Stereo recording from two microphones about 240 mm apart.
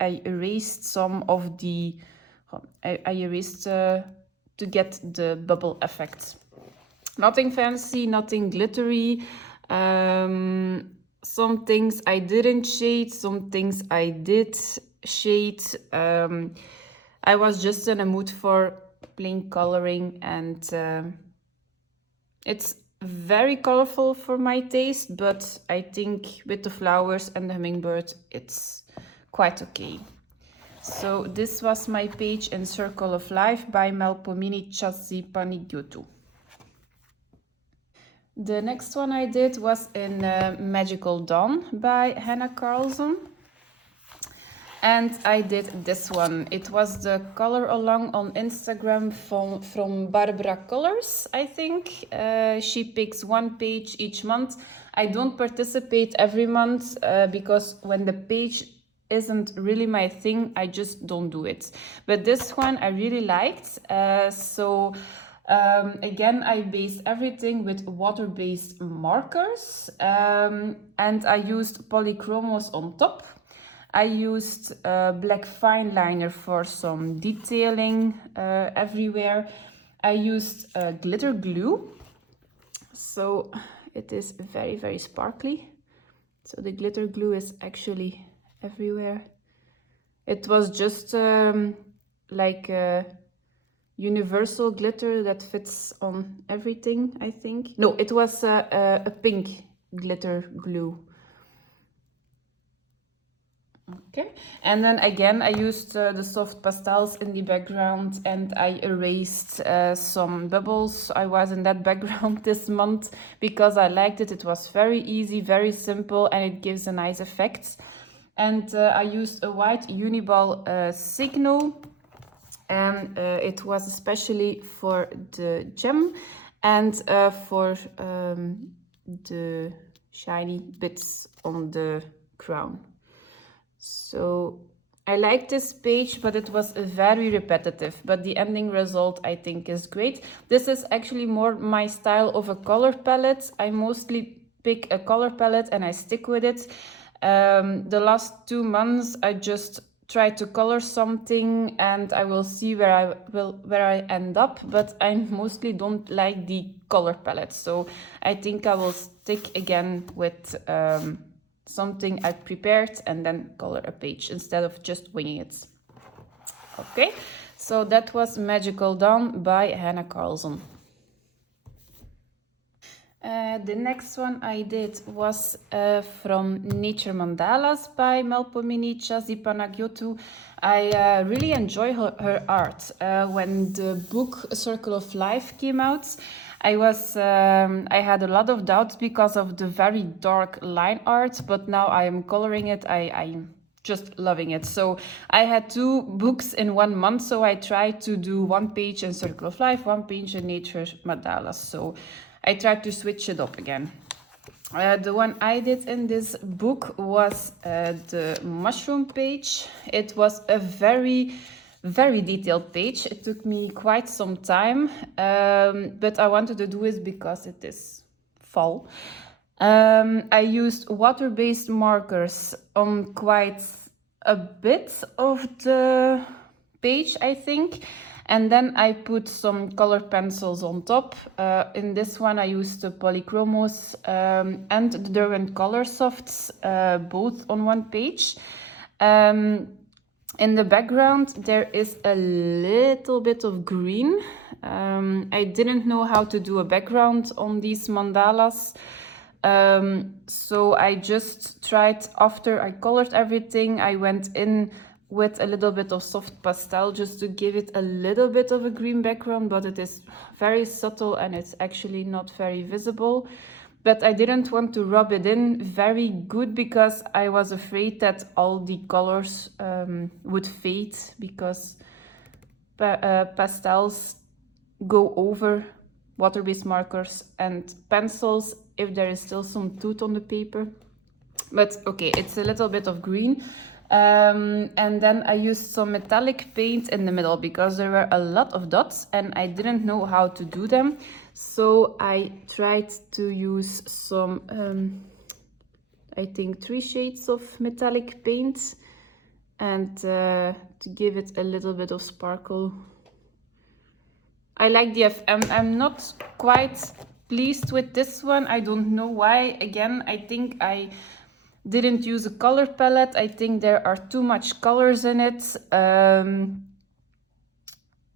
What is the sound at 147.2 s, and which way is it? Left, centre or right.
Speech, right.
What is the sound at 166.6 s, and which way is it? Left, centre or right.
Speech, centre.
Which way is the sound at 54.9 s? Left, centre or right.
Centre.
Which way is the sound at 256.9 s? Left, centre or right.
Centre.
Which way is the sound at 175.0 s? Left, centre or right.
Centre.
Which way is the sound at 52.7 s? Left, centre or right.
Right.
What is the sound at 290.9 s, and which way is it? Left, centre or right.
A woman's voice, centre.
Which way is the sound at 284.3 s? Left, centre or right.
Centre.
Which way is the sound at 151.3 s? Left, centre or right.
Centre.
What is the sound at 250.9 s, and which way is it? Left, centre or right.
A woman's voice, centre.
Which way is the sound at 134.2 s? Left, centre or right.
Centre.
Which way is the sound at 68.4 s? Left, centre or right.
Centre.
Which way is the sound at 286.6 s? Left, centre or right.
Centre.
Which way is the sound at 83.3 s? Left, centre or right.
Centre.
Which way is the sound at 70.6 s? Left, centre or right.
Centre.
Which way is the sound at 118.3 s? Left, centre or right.
Centre.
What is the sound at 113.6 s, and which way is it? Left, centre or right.
Speech, centre.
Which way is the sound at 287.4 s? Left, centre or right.
Right.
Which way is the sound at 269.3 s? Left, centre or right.
Centre.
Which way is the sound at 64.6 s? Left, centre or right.
Centre.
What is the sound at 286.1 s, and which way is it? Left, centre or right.
Speech, right.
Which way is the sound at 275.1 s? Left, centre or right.
Centre.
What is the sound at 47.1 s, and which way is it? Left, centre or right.
A woman's voice, right.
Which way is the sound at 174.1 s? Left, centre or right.
Right.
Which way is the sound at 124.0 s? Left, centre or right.
Centre.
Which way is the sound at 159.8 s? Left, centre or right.
Centre.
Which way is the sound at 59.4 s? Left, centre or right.
Centre.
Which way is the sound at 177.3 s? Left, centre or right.
Right.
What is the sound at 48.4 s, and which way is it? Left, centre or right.
A woman's voice, centre.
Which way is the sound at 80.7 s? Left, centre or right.
Centre.